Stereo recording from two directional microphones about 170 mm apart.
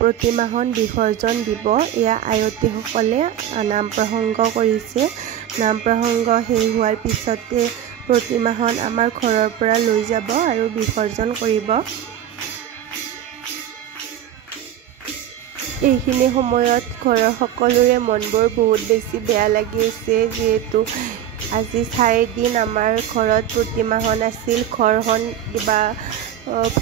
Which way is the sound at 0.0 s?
45° right (ahead or behind).